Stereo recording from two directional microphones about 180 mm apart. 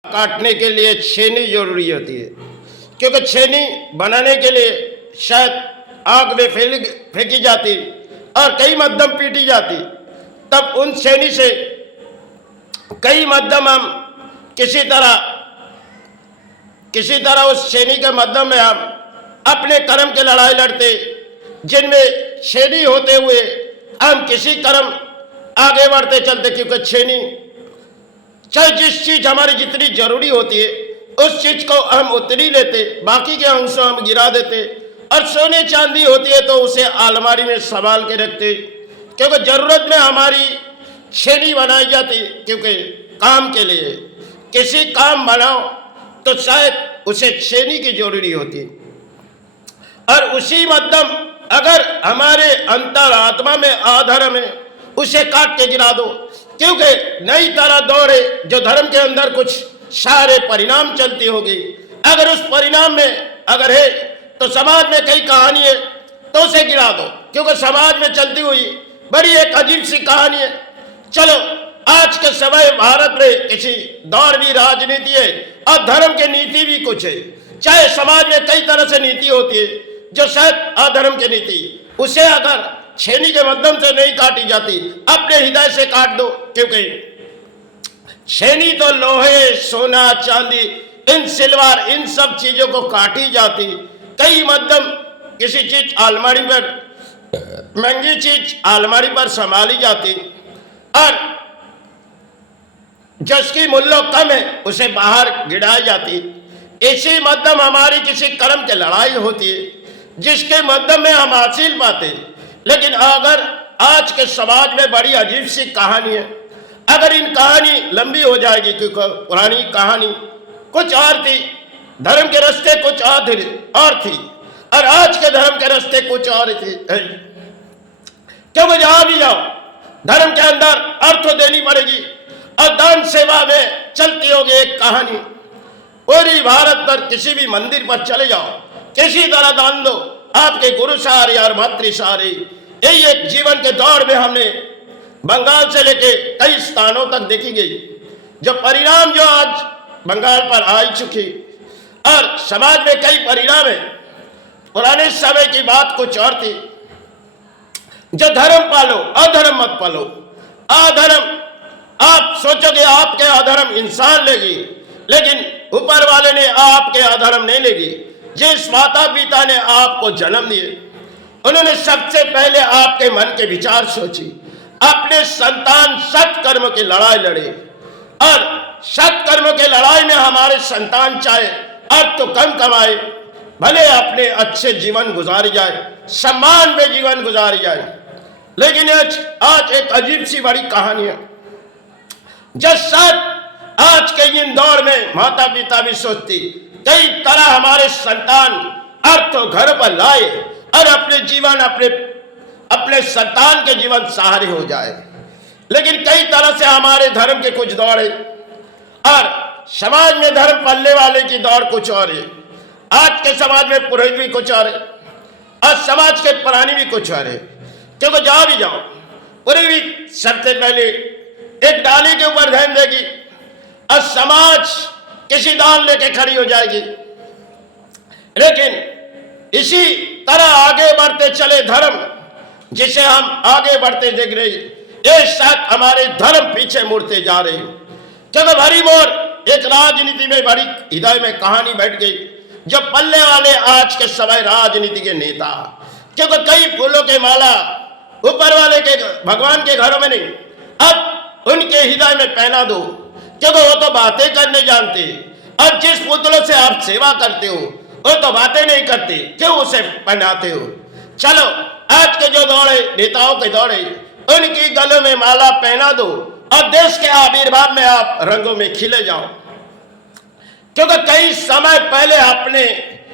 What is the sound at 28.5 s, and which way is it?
A man's voice, 20° right (ahead or behind).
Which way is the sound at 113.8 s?
15° right (ahead or behind).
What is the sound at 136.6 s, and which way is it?
A man's voice, 20° right (ahead or behind).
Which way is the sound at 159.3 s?
20° right (ahead or behind).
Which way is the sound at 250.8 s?
25° right (ahead or behind).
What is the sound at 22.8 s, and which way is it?
A man's voice, 15° right (ahead or behind).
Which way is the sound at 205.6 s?
20° right (ahead or behind).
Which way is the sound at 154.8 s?
15° right (ahead or behind).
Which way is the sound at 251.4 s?
20° right (ahead or behind).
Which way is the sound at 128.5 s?
20° right (ahead or behind).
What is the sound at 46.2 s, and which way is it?
A man's voice, 15° right (ahead or behind).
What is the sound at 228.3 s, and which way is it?
A man's voice, 25° right (ahead or behind).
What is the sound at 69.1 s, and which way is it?
A man's voice, 20° right (ahead or behind).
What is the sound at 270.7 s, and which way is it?
A man's voice, 20° right (ahead or behind).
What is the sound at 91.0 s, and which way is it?
A man's voice, 20° right (ahead or behind).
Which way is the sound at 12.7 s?
15° right (ahead or behind).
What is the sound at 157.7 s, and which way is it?
A man's voice, 15° right (ahead or behind).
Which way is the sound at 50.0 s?
15° right (ahead or behind).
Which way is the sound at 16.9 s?
15° right (ahead or behind).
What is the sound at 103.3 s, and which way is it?
A man's voice, 15° right (ahead or behind).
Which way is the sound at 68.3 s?
20° right (ahead or behind).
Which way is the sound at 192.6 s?
20° right (ahead or behind).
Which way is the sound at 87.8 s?
20° right (ahead or behind).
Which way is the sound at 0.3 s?
15° right (ahead or behind).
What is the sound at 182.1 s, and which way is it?
A man's voice, 20° right (ahead or behind).